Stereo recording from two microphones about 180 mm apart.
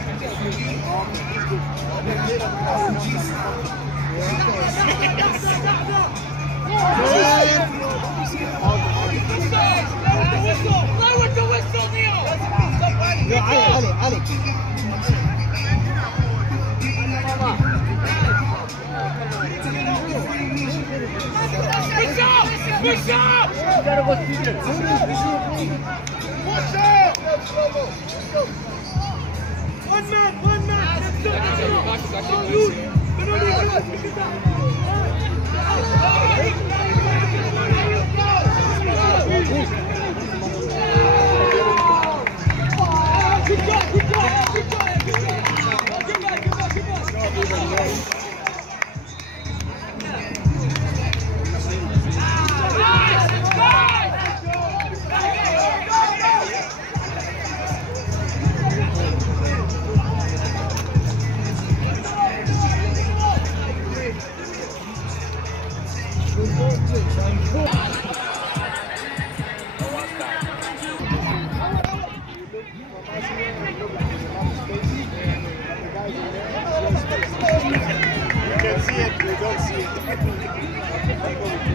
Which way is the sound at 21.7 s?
60° left (ahead or behind).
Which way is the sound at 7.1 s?
50° left (ahead or behind).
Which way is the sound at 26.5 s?
55° left (ahead or behind).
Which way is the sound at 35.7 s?
60° left (ahead or behind).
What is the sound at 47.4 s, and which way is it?
Run, 50° left (ahead or behind).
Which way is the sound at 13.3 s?
60° left (ahead or behind).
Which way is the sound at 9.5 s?
60° left (ahead or behind).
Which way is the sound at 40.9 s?
60° left (ahead or behind).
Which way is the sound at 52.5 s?
55° left (ahead or behind).